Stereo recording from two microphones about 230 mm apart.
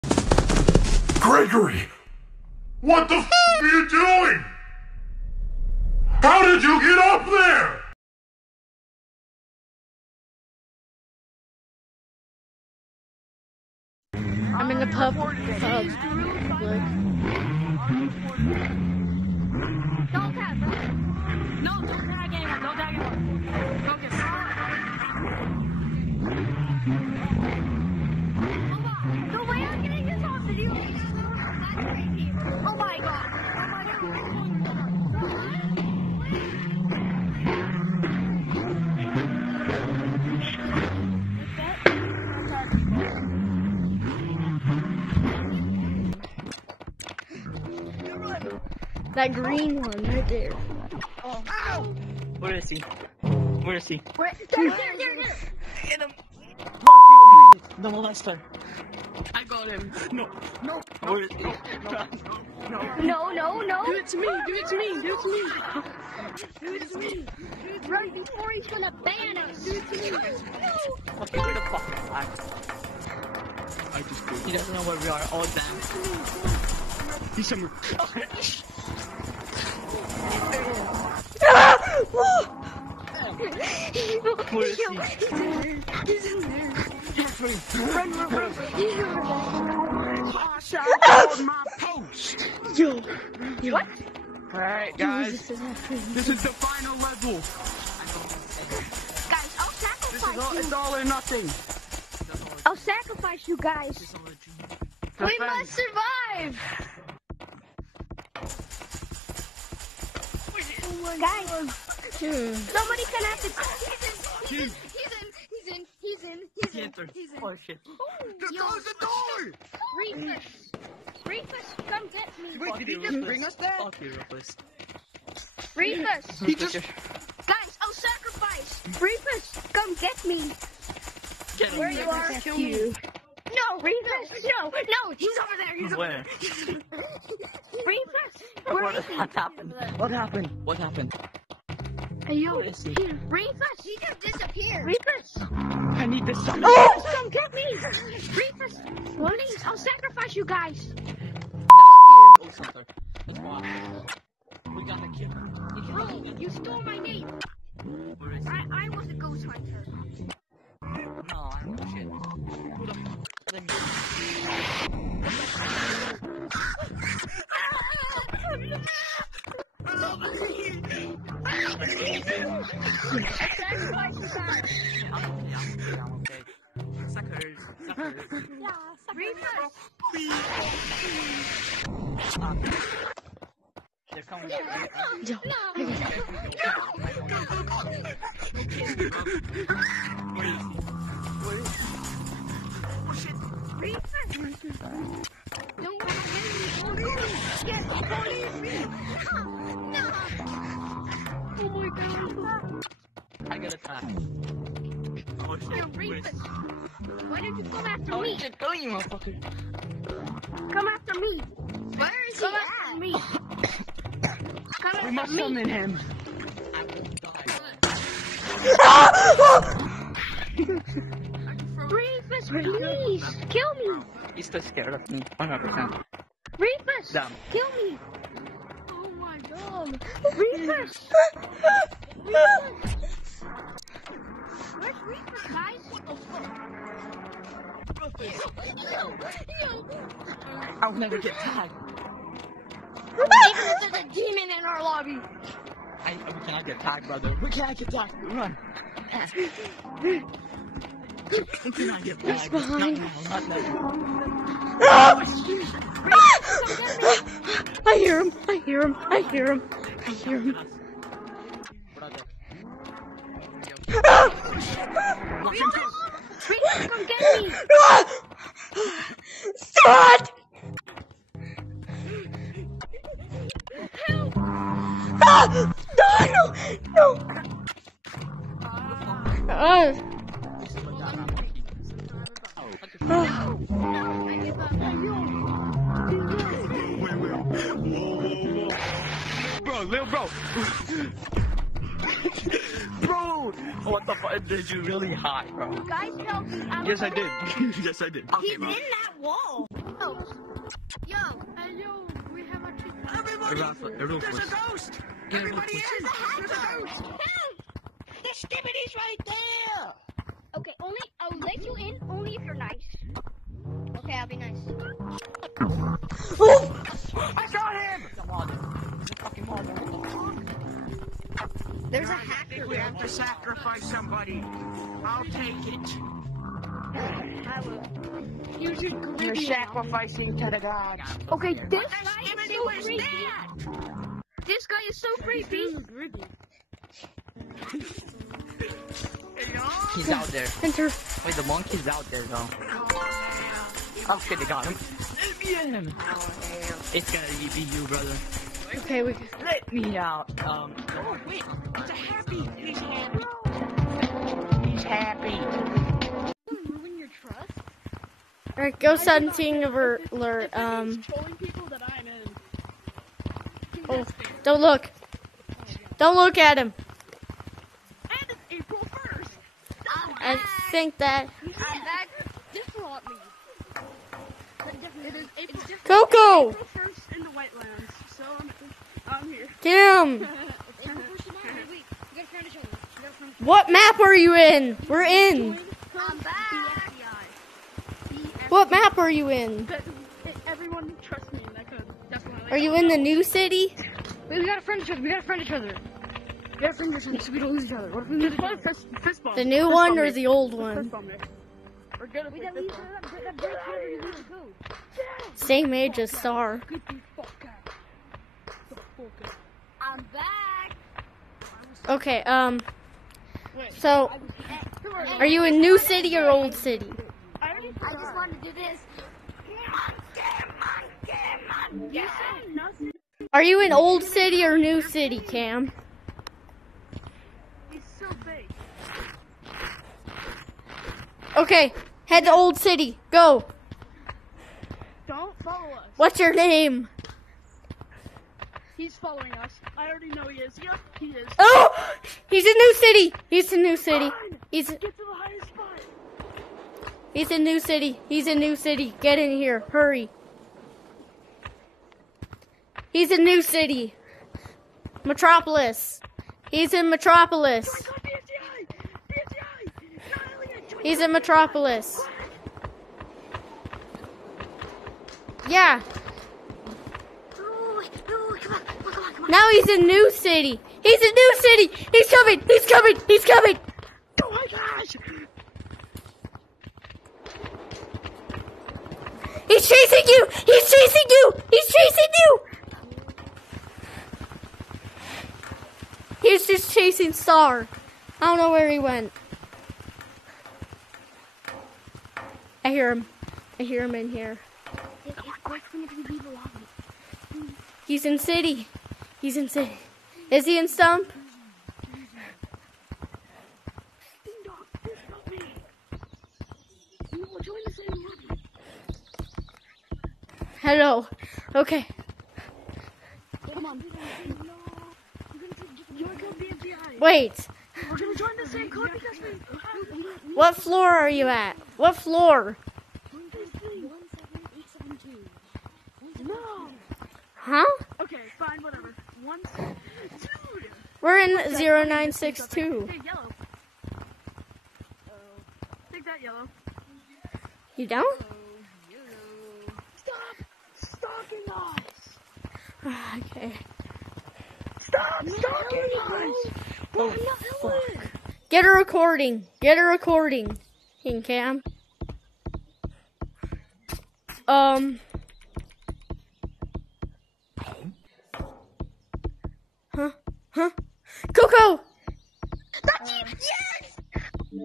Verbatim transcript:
Gregory! What the f*** are you doing? How did you get up there? I'm in the pub. pub. Look. Don't tag, bro. No, don't tag anyone. Don't tag anyone. Focus. Oh my, the way I'm getting this off video is so crazy. Oh my god. Oh my god. That green one right there. Oh. Ow. Where is he? Where is he? Where? There, there, there, there. Hit him. Fuck you. The molester. I got him. No. No. No. Where is he? No. No, no, no. Do it to me. Do it to me. Do it to me. Do it to me. Right before he's gonna ban us. Do it to me. No. Okay, where the fuck is I? I just did. He doesn't know where we are. Oh, damn. He's somewhere. Where is he? He's in there. He's in there. Run, run, run. He's in there. I shall hold my post. Yo. Yo. What? Alright, guys. This is the final level. Guys, I'll sacrifice you. All, it's all or nothing. I'll sacrifice you guys. We must survive. Oh guys, God. Somebody can have to. He's in. He's in. He's in. He's in. He's in. He's in. He's in. Oh shit! There goes the door. Reefus. Reefus, come get me. Wait, did he just bring us there? Fuck you, Reefus. Reefus. He just. Guys, I'll sacrifice. Reefus, come get me. Get him. Where you are? Kill you. No, Reefus. No, no, he's over there. He's Where? over there. Reefus. What, what happened? What happened? What happened? Hey, yo, Where is he? Reefus, he just disappeared. Reefus. I need this summon. Oh! Come get me. Reefus, please, I'll sacrifice you guys. Oh, something. Let's walk. We gotta kill him. Bro, you stole my name. Where is he? I, I was a ghost hunter. No, I don't know shit. Who the fuck? Let me. I believe you. I believe you. Sacrifice the time. I'm okay. I'm okay. I'm okay. Suckers. Suckers. Yeah, suckers. Please. Stop. They're coming back. No. No. Where is he? Where is he? Oh shit. Reefus. Don't want to get me. Yes, police. No. Oh my god. I got attacked. Oh shit. No, Reefus. Why did you come after oh, me? Oh shit, go you motherfucker. Come after me. Where is come he after at? me. Come after we must me. summon him. Reefus, please, kill me. He's still scared of me, one hundred percent. Reefus, Damn. kill me. Oh my god. Reefus. Reefus. Where's Reefus, guys? I'll never get tagged. There's a demon in our lobby. I, we cannot get tagged, brother. We cannot get tagged. Run. We cannot get tagged. It's behind. Not now. Not now. I hear him. I hear him. I hear him. I hear him. Reefus, come get me. Stop! Help! Ah! No! No! No! Uh. Bro, little bro. Bro, what the fuck? Did you really high, bro? You guys know I'm Yes, I did. Yes, I did. Okay, He's bro. in that wall. Oh. Yo, hey, yo, we have a trick. Everybody, Everyone, there's a ghost. Yeah, Everybody in. There's a hat. Help! The Skibbity's right there. Okay, only I'll let you in only if you're nice. Okay, I'll be nice. Oh! I got him! Fucking mother. There's a hacker. We have to sacrifice somebody. I'll take it. I will. You're sacrificing to the gods. Okay, this guy is so creepy. This guy is so creepy. He's out there. Enter. Wait, the monkey's out there though. Oh shit, they got him. Let me in. It's gonna be you, brother. Okay, we can let me out. Um. Oh wait, it's a happy. He's happy. He's happy. Ruin your trust. All right, go seventeen alert. Um. Oh, don't look. Don't look at him. And it's April first. I think that. That distraught me. It is April first. Coco. April first in the Whitelands. So I'm, I'm here. Damn. What map are you in? We're in. I'm back. What map are you in? Everyone trusts me in that code. Definitely. Are you in the new city? Wait, we gotta friend each other. We gotta friend each other. We gotta friend each other so we don't lose each other. What if we lose one? Fist, fist bump. The new fist one or the old one? Fist bump it. We're good. We gotta leave that. That break here. You need to go. Same age as Star. Get the fuck out. The fuck out. I'm back. Okay. Um. So, are you in new city or old city? I just wanted to do this. Are you in old city or new city, Cam? He's so big. Okay, head to old city. Go. Don't follow us. What's your name? He's following us. I already know he is. Yep, he is. Oh! He's in new city. He's in new city. Fine. He's Get to the highest spot. He's in new city. He's in new city. Get in here. Hurry. He's in new city. Metropolis. He's in Metropolis. Oh my God, B F T I! B F T I! He's in Metropolis. Yeah. Now he's in new city. He's in new city. He's coming. He's coming. He's coming. Oh my gosh. He's chasing you. He's chasing you. He's chasing you. He's just chasing Star. I don't know where he went. I hear him. I hear him in here. He's in city. He's in city. Is he in Stump? Hello. Okay. Come on. Wait. We're gonna join the same code because we. What floor are you at? What floor? No. Huh? Okay, fine, whatever. One, dude. We're in zero nine six two. Hey, yellow. Take that, yellow. You don't? Yellow. Stop stalking us. Okay. Stop stalking us. Oh, fuck. Get a recording. Get a recording. King Cam. Um. Huh? Huh? Coco! That's it! Yes!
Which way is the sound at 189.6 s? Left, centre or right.
Right.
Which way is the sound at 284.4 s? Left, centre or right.
Right.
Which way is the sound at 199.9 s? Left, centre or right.
Left.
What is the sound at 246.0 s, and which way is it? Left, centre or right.
Speech, right.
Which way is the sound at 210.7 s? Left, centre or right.
Centre.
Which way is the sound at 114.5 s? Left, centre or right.
Left.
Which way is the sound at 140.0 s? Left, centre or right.
Centre.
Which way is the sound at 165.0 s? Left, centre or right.
Left.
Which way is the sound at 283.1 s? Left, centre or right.
Centre.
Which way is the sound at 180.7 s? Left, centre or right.
Left.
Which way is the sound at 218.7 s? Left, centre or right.
Centre.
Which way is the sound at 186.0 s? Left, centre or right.
Centre.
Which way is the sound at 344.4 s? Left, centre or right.
Centre.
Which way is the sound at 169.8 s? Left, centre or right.
Left.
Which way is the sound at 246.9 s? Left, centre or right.
Centre.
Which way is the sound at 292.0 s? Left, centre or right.
Centre.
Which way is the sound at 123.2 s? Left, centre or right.
Centre.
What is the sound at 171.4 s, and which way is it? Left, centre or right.
Music, centre.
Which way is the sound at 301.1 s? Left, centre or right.
Right.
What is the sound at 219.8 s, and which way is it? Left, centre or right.
Dog, centre.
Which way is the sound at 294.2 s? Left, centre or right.
Centre.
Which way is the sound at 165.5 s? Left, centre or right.
Centre.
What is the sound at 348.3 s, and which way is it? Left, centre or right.
Speech, centre.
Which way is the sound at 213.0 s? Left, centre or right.
Right.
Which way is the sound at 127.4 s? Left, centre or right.
Right.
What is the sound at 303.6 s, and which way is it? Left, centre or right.
Speech, left.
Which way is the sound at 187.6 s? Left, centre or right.
Centre.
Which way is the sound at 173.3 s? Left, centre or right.
Centre.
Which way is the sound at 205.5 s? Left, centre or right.
Right.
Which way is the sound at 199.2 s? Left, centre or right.
Left.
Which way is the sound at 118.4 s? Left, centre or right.
Left.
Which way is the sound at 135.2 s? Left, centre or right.
Right.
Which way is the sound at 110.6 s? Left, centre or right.
Centre.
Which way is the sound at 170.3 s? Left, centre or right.
Centre.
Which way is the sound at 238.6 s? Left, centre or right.
Centre.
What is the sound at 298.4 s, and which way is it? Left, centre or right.
Speech, left.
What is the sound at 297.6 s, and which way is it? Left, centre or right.
Speech, left.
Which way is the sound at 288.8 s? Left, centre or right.
Centre.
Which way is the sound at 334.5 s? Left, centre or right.
Right.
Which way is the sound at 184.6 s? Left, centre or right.
Centre.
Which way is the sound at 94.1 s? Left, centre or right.
Centre.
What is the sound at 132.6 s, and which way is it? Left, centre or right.
A woman's voice, centre.